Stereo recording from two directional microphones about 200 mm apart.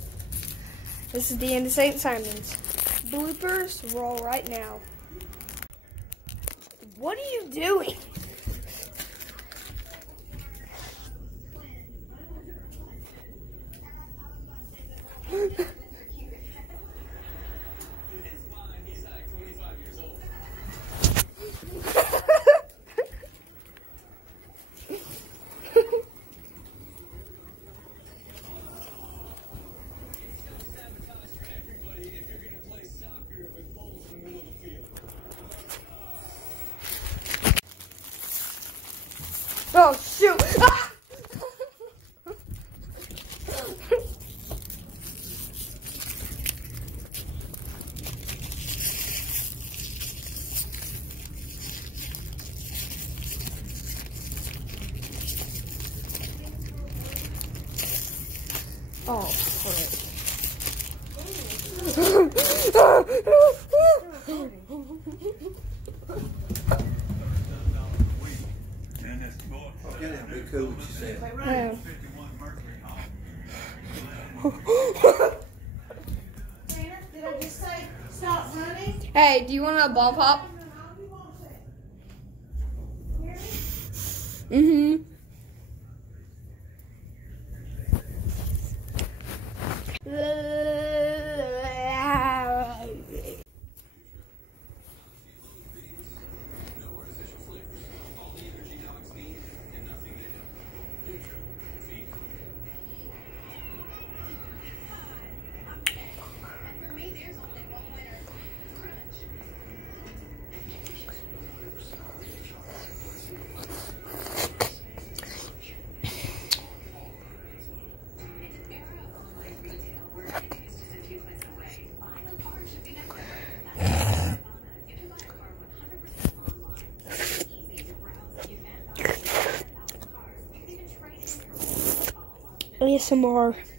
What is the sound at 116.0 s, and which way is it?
Finger snapping, centre (ahead or behind).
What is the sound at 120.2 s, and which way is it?
Music, centre (ahead or behind).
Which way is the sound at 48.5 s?
40° left (ahead or behind).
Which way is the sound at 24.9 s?
40° right (ahead or behind).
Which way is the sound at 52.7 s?
45° left (ahead or behind).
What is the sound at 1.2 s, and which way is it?
Speech, centre (ahead or behind).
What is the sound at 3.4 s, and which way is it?
Speech, 15° right (ahead or behind).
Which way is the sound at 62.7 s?
15° left (ahead or behind).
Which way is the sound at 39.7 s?
10° left (ahead or behind).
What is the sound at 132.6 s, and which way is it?
Speech, 25° right (ahead or behind).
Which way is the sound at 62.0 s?
15° left (ahead or behind).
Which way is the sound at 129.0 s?
55° right (ahead or behind).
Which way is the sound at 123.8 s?
5° right (ahead or behind).